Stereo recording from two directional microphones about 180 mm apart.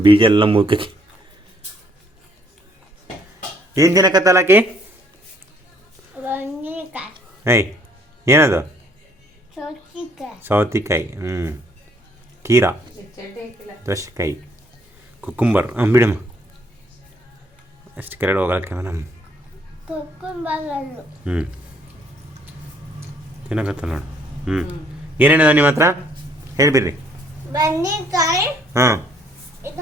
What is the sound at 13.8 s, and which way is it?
A child's voice, 15° right (ahead or behind).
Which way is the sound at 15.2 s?
10° right (ahead or behind).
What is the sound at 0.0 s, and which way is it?
Speech, 30° right (ahead or behind).